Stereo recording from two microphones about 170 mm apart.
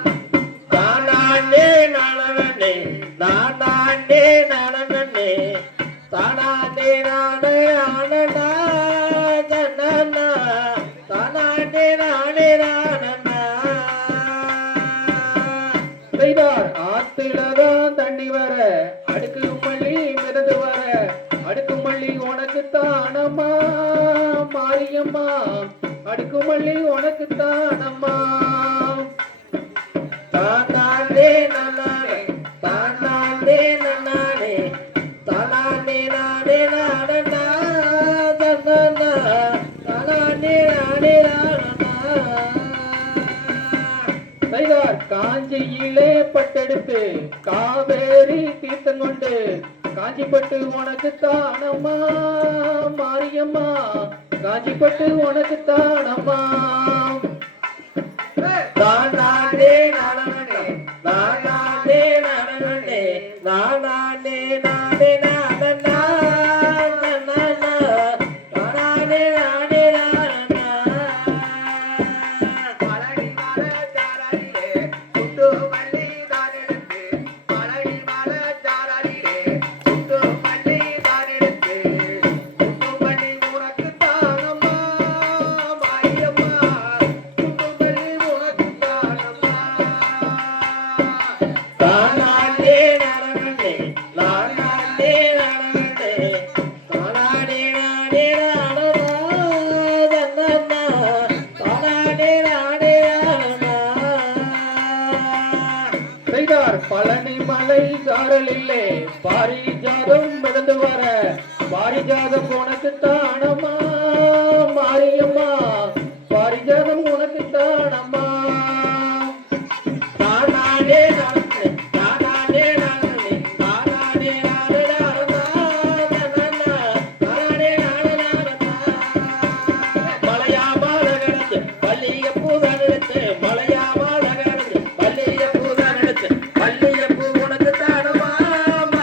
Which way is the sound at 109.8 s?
30° right (ahead or behind).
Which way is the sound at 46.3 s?
25° right (ahead or behind).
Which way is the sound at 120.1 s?
35° right (ahead or behind).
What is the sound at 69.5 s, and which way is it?
Music, 30° right (ahead or behind).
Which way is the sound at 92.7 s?
30° right (ahead or behind).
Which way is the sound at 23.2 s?
25° right (ahead or behind).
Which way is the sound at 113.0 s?
30° right (ahead or behind).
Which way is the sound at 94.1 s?
30° right (ahead or behind).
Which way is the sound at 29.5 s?
25° right (ahead or behind).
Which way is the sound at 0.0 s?
30° right (ahead or behind).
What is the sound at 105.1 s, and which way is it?
Tabla, 30° right (ahead or behind).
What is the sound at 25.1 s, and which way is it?
Speech, 25° right (ahead or behind).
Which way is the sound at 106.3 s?
25° right (ahead or behind).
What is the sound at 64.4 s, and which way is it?
Music, 25° right (ahead or behind).